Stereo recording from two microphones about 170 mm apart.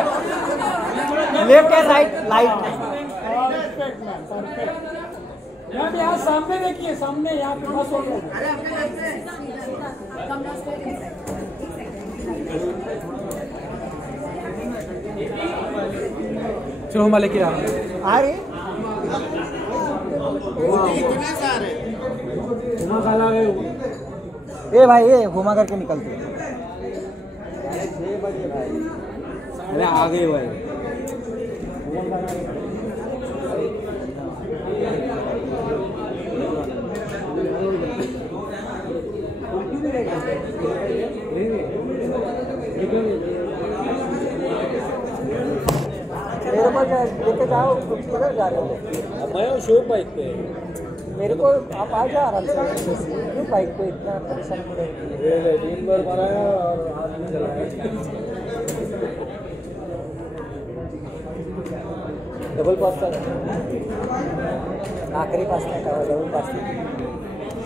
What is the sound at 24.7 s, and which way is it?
Speech, 10° right (ahead or behind).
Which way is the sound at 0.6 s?
Centre (ahead or behind).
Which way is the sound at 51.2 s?
Centre (ahead or behind).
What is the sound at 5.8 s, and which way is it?
A woman's voice, 20° left (ahead or behind).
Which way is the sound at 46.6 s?
Centre (ahead or behind).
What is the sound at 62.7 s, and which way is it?
Speech, 15° left (ahead or behind).